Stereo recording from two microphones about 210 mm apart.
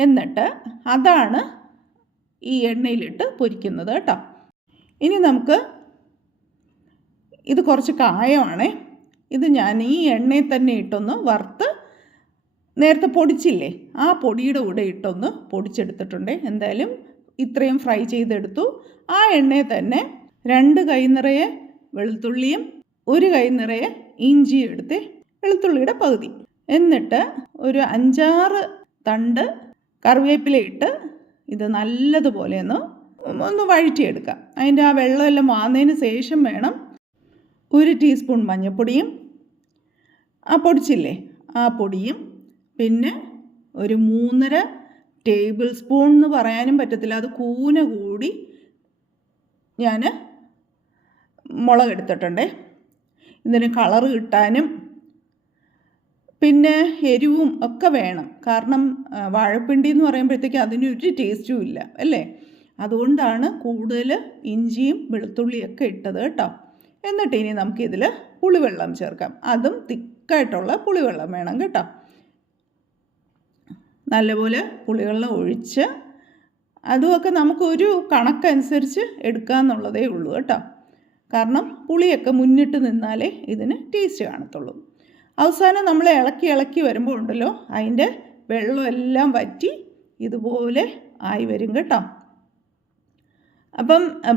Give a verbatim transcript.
എന്നിട്ട് അതാണ് ഈ എണ്ണയിലിട്ട് പൊരിക്കുന്നത് കേട്ടോ. ഇനി നമുക്ക് ഇത് കുറച്ച് കായമാണ്. ഇത് ഞാൻ ഈ എണ്ണയിൽ തന്നെ ഇട്ടൊന്ന് വറുത്ത് നേരത്തെ പൊടിച്ചില്ലേ ആ പൊടിയുടെ കൂടെ ഇട്ടൊന്ന് പൊടിച്ചെടുത്തിട്ടുണ്ട്. എന്തായാലും ഇത്രയും ഫ്രൈ ചെയ്തെടുത്തു. ആ എണ്ണയിൽ തന്നെ രണ്ട് കൈ നിറയെ വെളുത്തുള്ളിയും ഒരു കൈ നിറയെ ഇഞ്ചിയും എടുത്ത് വെളുത്തുള്ളിയുടെ പകുതി, എന്നിട്ട് ഒരു അഞ്ചാറ് തണ്ട് കറിവേപ്പില ഇട്ട് ഇത് നല്ലതുപോലെ ഒന്ന് ഒന്ന് വഴറ്റിയെടുക്കാം. അതിൻ്റെ ആ വെള്ളമെല്ലാം വാർന്നതിന് ശേഷം വേണം ഒരു ടീസ്പൂൺ മഞ്ഞൾപ്പൊടിയും ആ പൊടിച്ചില്ലേ ആ പൊടിയും പിന്നെ ഒരു മൂന്നര ടേബിൾ സ്പൂൺ എന്ന് പറയാനും പറ്റത്തില്ല, അത് കൂന കൂടി ഞാൻ മുളകെടുത്തിട്ടുണ്ട്. ഇതിന് കളറ് കിട്ടാനും പിന്നെ എരിവും ഒക്കെ വേണം. കാരണം വാഴപ്പിണ്ടി എന്ന് പറയുമ്പോഴത്തേക്ക് അതിനൊരു ടേസ്റ്റും ഇല്ല അല്ലേ. അതുകൊണ്ടാണ് കൂടുതൽ ഇഞ്ചിയും വെളുത്തുള്ളിയൊക്കെ ഇട്ടത് കേട്ടോ. എന്നിട്ട് ഇനി നമുക്കിതിൽ പുളിവെള്ളം ചേർക്കാം. അതും തിക്കായിട്ടുള്ള പുളിവെള്ളം വേണം കേട്ടോ. നല്ലപോലെ പുളിവെള്ളം ഒഴിച്ച് അതുമൊക്കെ നമുക്കൊരു കണക്കനുസരിച്ച് എടുക്കാമെന്നുള്ളതേ ഉള്ളൂ കേട്ടോ. കാരണം പുളിയൊക്കെ മുന്നിട്ട് നിന്നാലേ ഇതിന് ടേസ്റ്റ് കാണത്തുള്ളൂ. അവസാനം നമ്മൾ ഇളക്കി ഇളക്കി വരുമ്പോൾ ഉണ്ടല്ലോ അതിൻ്റെ വെള്ളമെല്ലാം വറ്റി ഇതുപോലെ ആയി വരും കേട്ടോ. അപ്പം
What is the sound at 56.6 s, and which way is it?
A woman's voice, centre (ahead or behind).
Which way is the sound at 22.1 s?
Centre (ahead or behind).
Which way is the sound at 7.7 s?
Centre (ahead or behind).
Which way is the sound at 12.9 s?
5° right (ahead or behind).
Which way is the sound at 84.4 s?
Centre (ahead or behind).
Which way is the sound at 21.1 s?
45° left (ahead or behind).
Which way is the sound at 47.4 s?
5° right (ahead or behind).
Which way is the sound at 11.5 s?
5° right (ahead or behind).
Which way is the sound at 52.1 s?
5° right (ahead or behind).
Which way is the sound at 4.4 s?
Centre (ahead or behind).